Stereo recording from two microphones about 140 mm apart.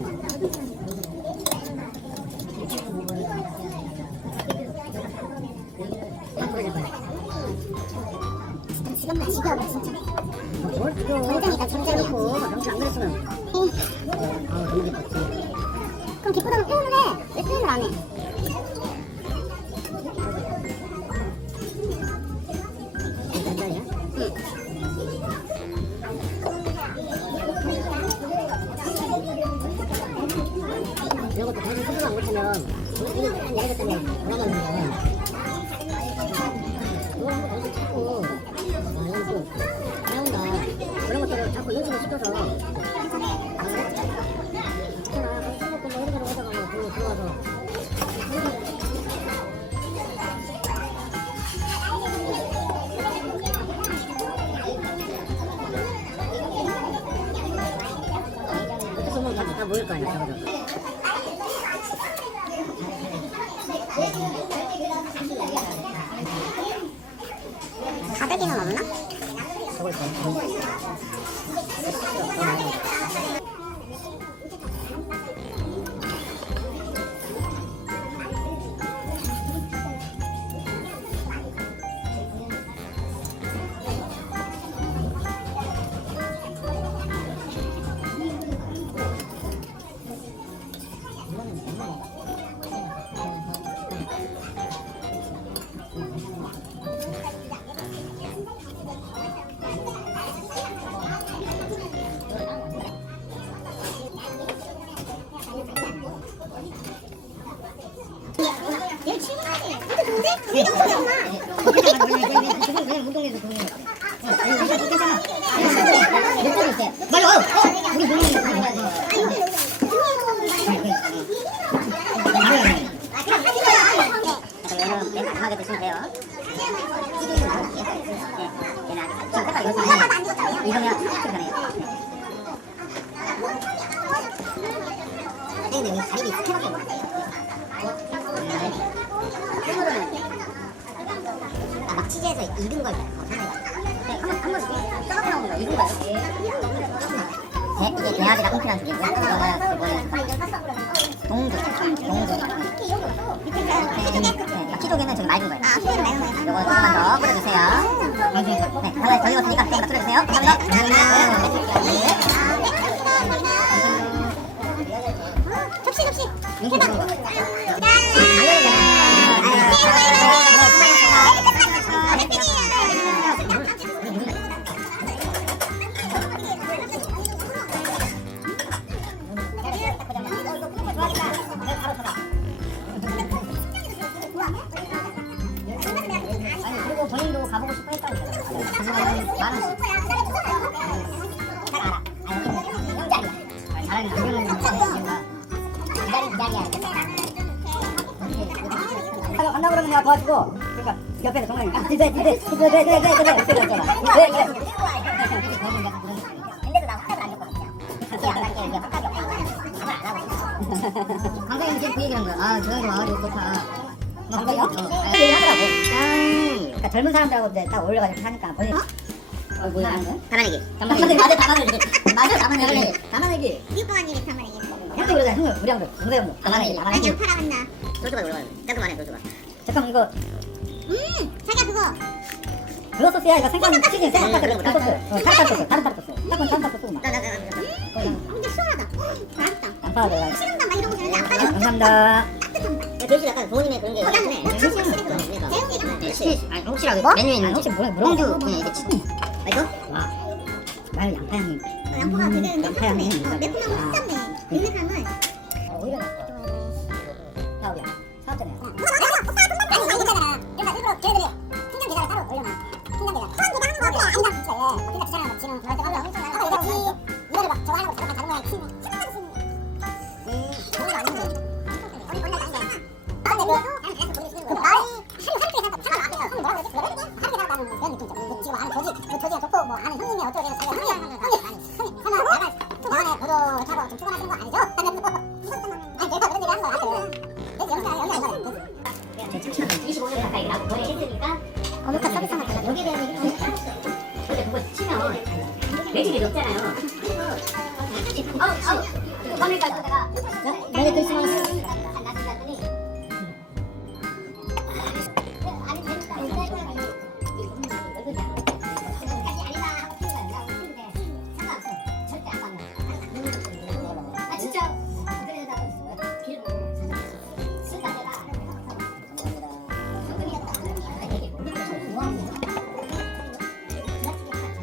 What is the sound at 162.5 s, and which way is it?
Children playing, 30° right (ahead or behind).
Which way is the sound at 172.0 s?
50° right (ahead or behind).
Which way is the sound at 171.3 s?
45° left (ahead or behind).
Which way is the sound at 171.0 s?
30° left (ahead or behind).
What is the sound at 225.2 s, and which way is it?
Speech, 55° left (ahead or behind).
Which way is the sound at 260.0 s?
40° left (ahead or behind).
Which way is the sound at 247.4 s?
55° left (ahead or behind).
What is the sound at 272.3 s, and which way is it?
Gargling, 25° right (ahead or behind).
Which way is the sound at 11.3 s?
10° left (ahead or behind).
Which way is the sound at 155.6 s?
50° right (ahead or behind).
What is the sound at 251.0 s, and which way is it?
Music, 55° left (ahead or behind).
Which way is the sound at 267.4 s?
30° left (ahead or behind).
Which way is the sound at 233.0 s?
45° left (ahead or behind).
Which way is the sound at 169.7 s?
45° right (ahead or behind).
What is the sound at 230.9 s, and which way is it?
A child's voice, 40° right (ahead or behind).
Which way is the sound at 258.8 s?
20° right (ahead or behind).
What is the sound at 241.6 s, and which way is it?
Music, 55° left (ahead or behind).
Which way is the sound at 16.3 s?
10° left (ahead or behind).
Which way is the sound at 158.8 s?
20° right (ahead or behind).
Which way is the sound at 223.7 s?
55° right (ahead or behind).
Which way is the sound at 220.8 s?
30° left (ahead or behind).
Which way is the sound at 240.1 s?
50° right (ahead or behind).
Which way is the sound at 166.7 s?
35° right (ahead or behind).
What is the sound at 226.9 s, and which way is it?
A child's voice, 50° right (ahead or behind).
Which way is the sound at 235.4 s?
50° left (ahead or behind).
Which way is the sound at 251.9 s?
55° right (ahead or behind).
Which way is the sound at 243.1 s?
40° right (ahead or behind).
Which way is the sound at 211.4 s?
30° right (ahead or behind).